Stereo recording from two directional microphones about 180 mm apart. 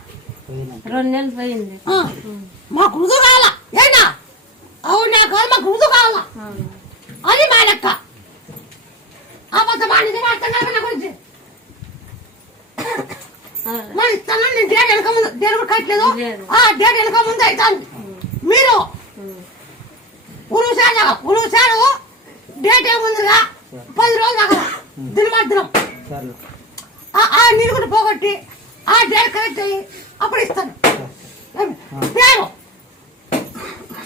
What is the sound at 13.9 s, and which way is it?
A woman's voice, 20° left (ahead or behind).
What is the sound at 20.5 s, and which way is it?
A woman's voice, 25° left (ahead or behind).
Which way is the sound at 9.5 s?
20° left (ahead or behind).